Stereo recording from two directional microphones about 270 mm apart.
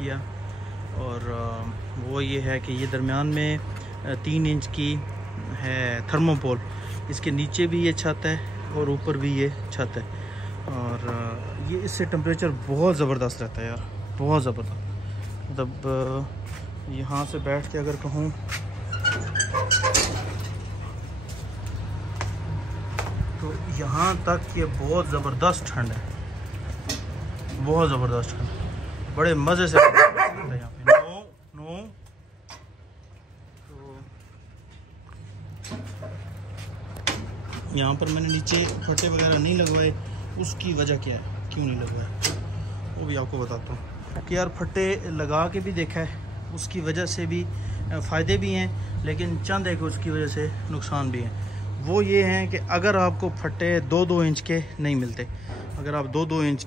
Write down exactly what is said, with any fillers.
किया। और वो ये है कि ये दरमियान में तीन इंच की है थर्मोपोल, इसके नीचे भी ये छत है और ऊपर भी ये छत है। और ये इससे टेम्परेचर बहुत ज़बरदस्त रहता है यार, बहुत ज़बरदस्त। मतलब यहाँ से बैठ के अगर कहूँ तो यहाँ तक ये बहुत ज़बरदस्त ठंड है, बहुत ज़बरदस्त ठंड, बड़े मज़े से है यहाँ पे। नो नो तो यहाँ पर मैंने नीचे फटे वगैरह नहीं लगवाए, उसकी वजह क्या है, क्यों नहीं लगवाए वो भी आपको बताता हूँ। कि यार फट्टे लगा के भी देखा है, उसकी वजह से भी फ़ायदे भी हैं, लेकिन चंद है कि उसकी वजह से नुकसान भी हैं। वो ये हैं कि अगर आपको फट्टे दो दो इंच के नहीं मिलते, अगर आप दो दो इंच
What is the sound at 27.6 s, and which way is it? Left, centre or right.
A man's voice, centre.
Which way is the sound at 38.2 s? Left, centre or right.
Right.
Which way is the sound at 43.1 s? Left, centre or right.
Centre.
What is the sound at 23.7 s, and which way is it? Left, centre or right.
A man's voice, centre.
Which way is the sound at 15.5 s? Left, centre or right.
Centre.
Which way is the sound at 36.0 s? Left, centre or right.
Centre.